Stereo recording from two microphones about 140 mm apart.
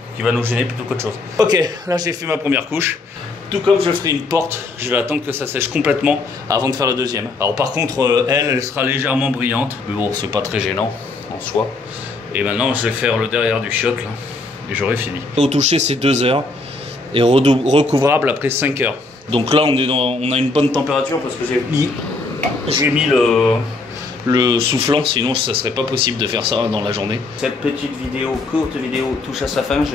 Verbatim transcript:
qui va nous gêner plutôt qu'autre chose. Ok, là j'ai fait ma première couche. Tout comme je ferai une porte, je vais attendre que ça sèche complètement avant de faire la deuxième. Alors par contre, euh, elle, elle sera légèrement brillante, mais bon, c'est pas très gênant en soi. Et maintenant, je vais faire le derrière du chiotte, là, et j'aurai fini. Au toucher, c'est deux heures, et recouvrable après cinq heures. Donc là, on, est dans, on a une bonne température, parce que j'ai mis, j'ai mis le, le soufflant, sinon ça serait pas possible de faire ça dans la journée. Cette petite vidéo, courte vidéo, touche à sa fin.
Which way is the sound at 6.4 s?
30° right (ahead or behind).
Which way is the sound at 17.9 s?
15° right (ahead or behind).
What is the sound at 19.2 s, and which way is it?
A man's voice, 40° right (ahead or behind).